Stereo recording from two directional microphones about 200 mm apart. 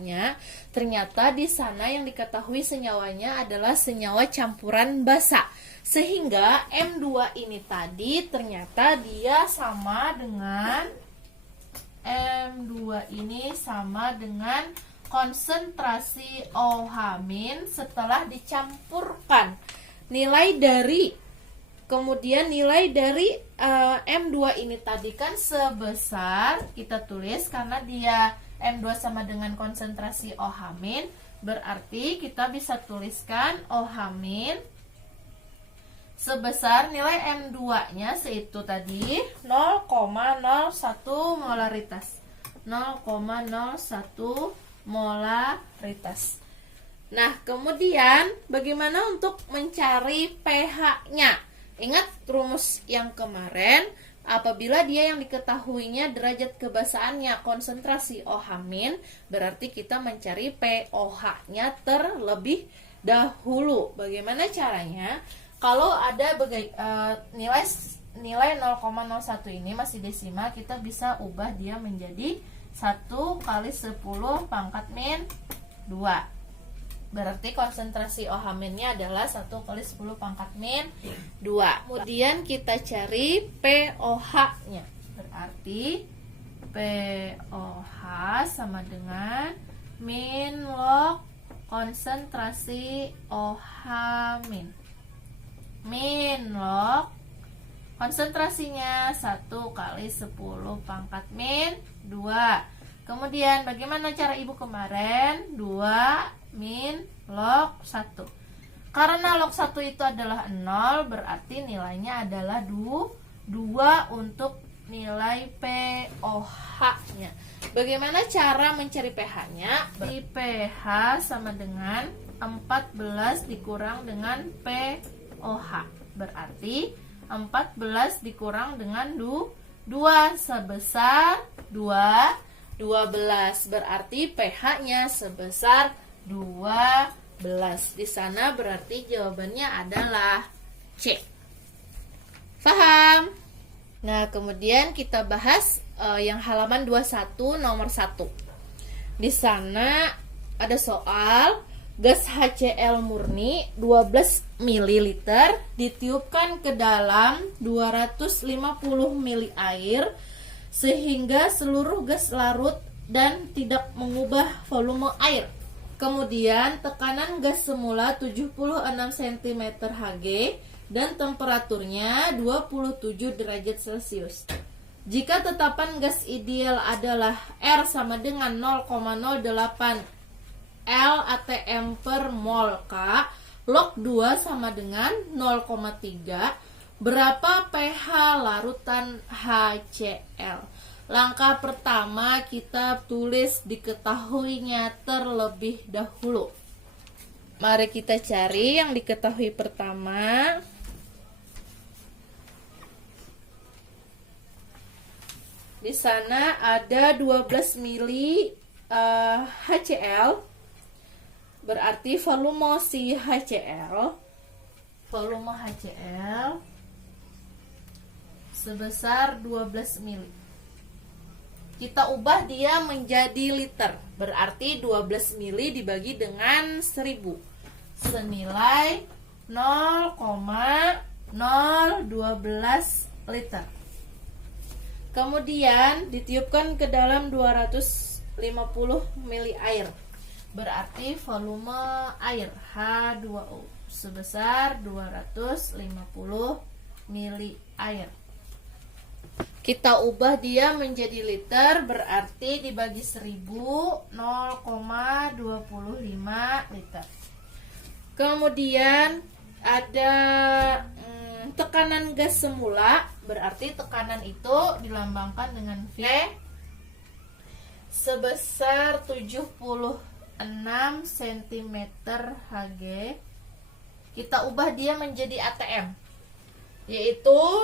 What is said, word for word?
Ternyata di sana yang diketahui senyawanya adalah senyawa campuran basa. Sehingga M dua ini tadi ternyata dia sama dengan M dua ini sama dengan konsentrasi OH- setelah dicampurkan. Nilai dari kemudian nilai dari uh, M dua ini tadi kan sebesar, kita tulis karena dia M dua sama dengan konsentrasi OH-, berarti kita bisa tuliskan OH- sebesar nilai M dua nya yaitu tadi nol koma nol satu molaritas. nol koma nol satu molaritas. Nah, kemudian bagaimana untuk mencari pH-nya? Ingat rumus yang kemarin, apabila dia yang diketahuinya derajat kebasaannya konsentrasi OH-, berarti kita mencari pOH-nya terlebih dahulu. Bagaimana caranya? Kalau ada baga- uh, nilai nilai nol koma nol satu ini masih desimal, kita bisa ubah dia menjadi satu kali sepuluh pangkat min dua. Berarti konsentrasi OH-nya adalah satu kali sepuluh pangkat min dua. Kemudian kita cari pOH-nya. Berarti pOH sama dengan min log konsentrasi OH-. Min log konsentrasinya satu kali sepuluh pangkat min dua. Kemudian bagaimana cara ibu kemarin? dua min log satu. Karena log satu itu adalah nol, berarti nilainya adalah dua untuk nilai pOH-nya. Bagaimana cara mencari pH-nya? Di pH sama dengan empat belas dikurang dengan pOH. Berarti empat belas dikurang dengan dua sebesar dua, dua belas. Berarti pH-nya sebesar dua belas. Di sana berarti jawabannya adalah C. Paham? Nah, kemudian kita bahas uh, yang halaman dua puluh satu nomor satu. Di sana ada soal gas H C l murni dua belas mililiter ditiupkan ke dalam dua ratus lima puluh mililiter air sehingga seluruh gas larut dan tidak mengubah volume air. Kemudian tekanan gas semula tujuh puluh enam sentimeter Hg dan temperaturnya dua puluh tujuh derajat Celcius. Jika tetapan gas ideal adalah R sama dengan nol koma nol delapan L atm per mol K, log dua sama dengan nol koma tiga, berapa pH larutan H C l? Langkah pertama kita tulis diketahuinya terlebih dahulu. Mari kita cari yang diketahui pertama. Di sana ada dua belas mililiter uh, H C l. Berarti volume si H C l, volume H C l sebesar dua belas mililiter. Kita ubah dia menjadi liter. Berarti dua belas mililiter dibagi dengan seribu. Senilai nol koma nol satu dua liter. Kemudian ditiupkan ke dalam dua ratus lima puluh mililiter air. Berarti volume air H dua O sebesar dua ratus lima puluh mililiter air. Kita ubah dia menjadi liter, berarti dibagi seribu, nol koma dua lima liter. Kemudian ada hmm, tekanan gas semula, berarti tekanan itu dilambangkan dengan V sebesar tujuh puluh enam sentimeter Hg. Kita ubah dia menjadi A T M, yaitu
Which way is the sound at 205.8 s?
50° right (ahead or behind).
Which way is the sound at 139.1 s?
50° right (ahead or behind).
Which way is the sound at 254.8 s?
10° right (ahead or behind).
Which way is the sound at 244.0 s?
15° right (ahead or behind).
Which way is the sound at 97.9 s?
10° right (ahead or behind).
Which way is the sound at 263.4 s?
40° right (ahead or behind).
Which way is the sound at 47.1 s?
50° right (ahead or behind).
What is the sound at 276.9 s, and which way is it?
A woman's voice, 40° right (ahead or behind).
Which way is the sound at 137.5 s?
40° right (ahead or behind).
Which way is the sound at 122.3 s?
5° right (ahead or behind).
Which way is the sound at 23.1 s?
40° right (ahead or behind).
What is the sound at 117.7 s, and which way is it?
Speech, 40° right (ahead or behind).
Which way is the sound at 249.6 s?
45° right (ahead or behind).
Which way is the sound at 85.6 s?
10° right (ahead or behind).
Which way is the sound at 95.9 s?
10° right (ahead or behind).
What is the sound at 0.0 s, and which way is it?
A woman's voice, 45° right (ahead or behind).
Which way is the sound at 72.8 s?
10° right (ahead or behind).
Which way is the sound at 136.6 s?
10° right (ahead or behind).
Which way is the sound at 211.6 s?
45° right (ahead or behind).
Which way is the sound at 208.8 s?
50° right (ahead or behind).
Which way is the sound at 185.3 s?
25° right (ahead or behind).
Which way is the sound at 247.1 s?
15° right (ahead or behind).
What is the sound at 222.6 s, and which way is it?
A woman's voice, 35° right (ahead or behind).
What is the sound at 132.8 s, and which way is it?
Speech, 40° right (ahead or behind).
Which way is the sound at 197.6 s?
45° right (ahead or behind).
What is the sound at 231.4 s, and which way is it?
A woman's voice, 10° right (ahead or behind).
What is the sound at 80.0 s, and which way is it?
A woman's voice, 20° right (ahead or behind).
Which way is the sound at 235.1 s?
45° right (ahead or behind).